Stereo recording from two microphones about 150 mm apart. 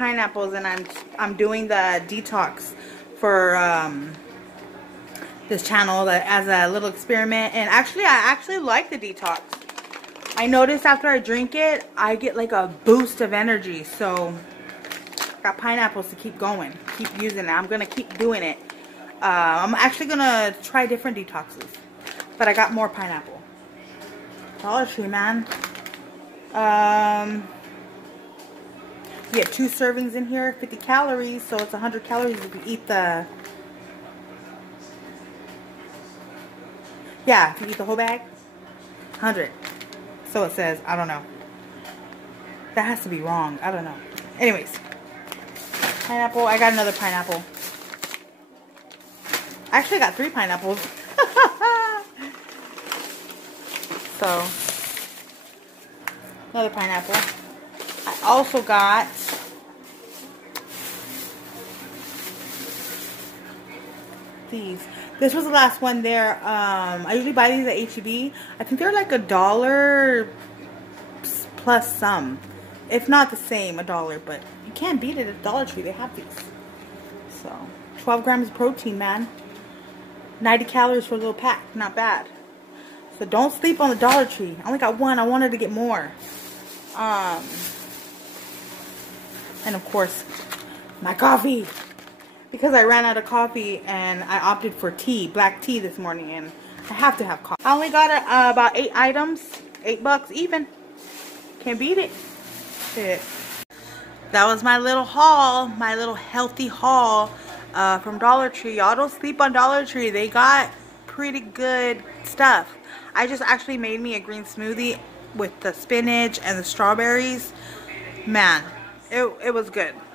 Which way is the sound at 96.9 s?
25° left (ahead or behind).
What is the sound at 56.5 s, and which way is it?
Speech, 30° left (ahead or behind).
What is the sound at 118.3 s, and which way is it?
Speech, centre (ahead or behind).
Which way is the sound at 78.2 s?
25° left (ahead or behind).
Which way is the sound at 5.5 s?
10° left (ahead or behind).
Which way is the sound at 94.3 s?
15° left (ahead or behind).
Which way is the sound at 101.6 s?
15° left (ahead or behind).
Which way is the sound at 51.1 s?
15° left (ahead or behind).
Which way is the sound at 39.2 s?
15° left (ahead or behind).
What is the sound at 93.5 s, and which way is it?
A woman's voice, 35° left (ahead or behind).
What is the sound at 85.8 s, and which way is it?
Speech, centre (ahead or behind).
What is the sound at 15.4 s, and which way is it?
A woman's voice, 10° left (ahead or behind).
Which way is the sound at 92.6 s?
20° left (ahead or behind).